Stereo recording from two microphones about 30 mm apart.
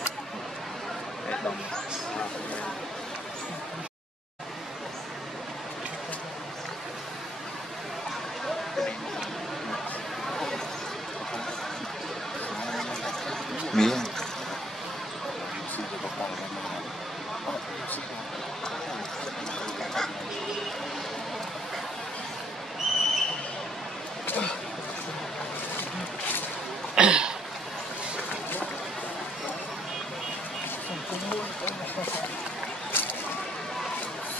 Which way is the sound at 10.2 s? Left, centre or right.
Centre.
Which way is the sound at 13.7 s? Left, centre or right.
Centre.